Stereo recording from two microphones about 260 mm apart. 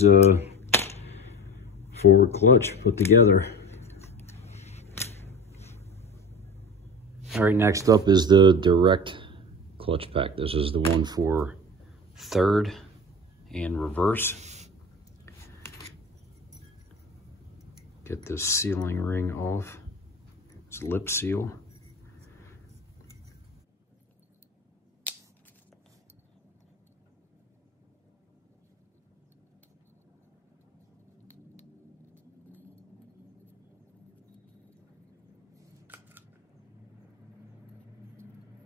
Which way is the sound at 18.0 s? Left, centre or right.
Centre.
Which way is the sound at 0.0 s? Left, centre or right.
Left.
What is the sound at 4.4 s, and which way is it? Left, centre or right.
Vehicle, left.